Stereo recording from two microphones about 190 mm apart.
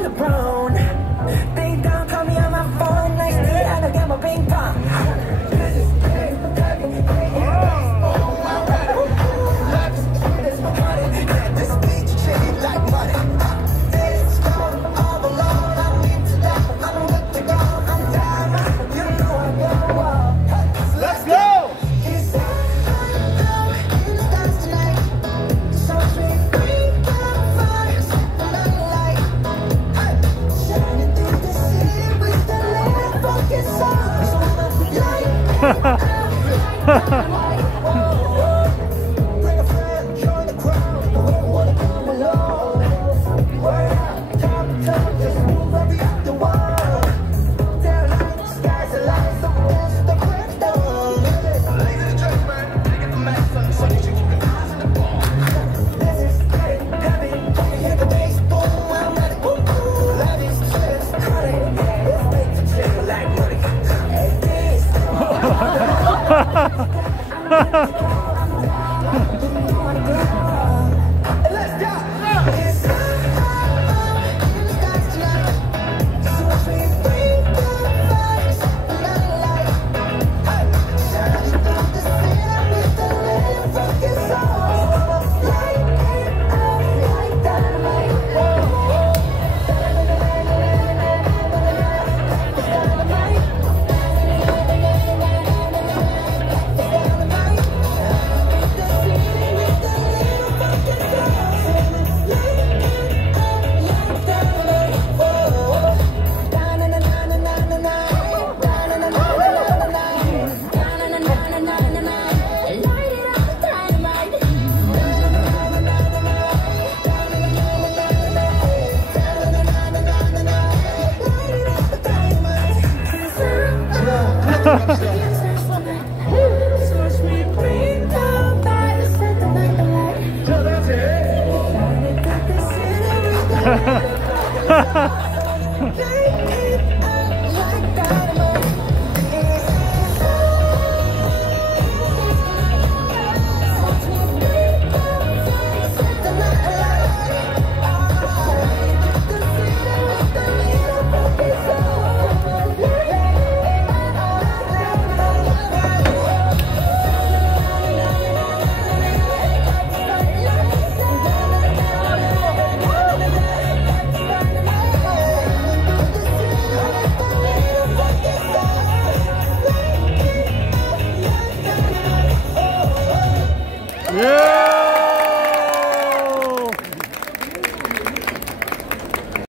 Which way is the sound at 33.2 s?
20° right (ahead or behind).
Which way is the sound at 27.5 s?
20° right (ahead or behind).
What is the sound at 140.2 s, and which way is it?
Music, 20° right (ahead or behind).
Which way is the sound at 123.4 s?
10° right (ahead or behind).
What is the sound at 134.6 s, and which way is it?
Speech, centre (ahead or behind).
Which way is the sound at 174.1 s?
5° right (ahead or behind).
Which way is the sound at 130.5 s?
10° right (ahead or behind).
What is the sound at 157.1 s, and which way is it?
Music, 25° right (ahead or behind).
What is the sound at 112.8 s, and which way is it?
Music, 25° right (ahead or behind).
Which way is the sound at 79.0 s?
20° right (ahead or behind).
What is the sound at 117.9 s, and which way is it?
Music, 25° right (ahead or behind).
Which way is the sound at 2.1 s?
10° right (ahead or behind).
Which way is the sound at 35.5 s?
Centre (ahead or behind).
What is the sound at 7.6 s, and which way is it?
Music, 5° right (ahead or behind).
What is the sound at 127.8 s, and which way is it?
Music, centre (ahead or behind).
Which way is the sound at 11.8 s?
20° right (ahead or behind).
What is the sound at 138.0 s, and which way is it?
Music, 25° right (ahead or behind).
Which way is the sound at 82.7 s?
20° right (ahead or behind).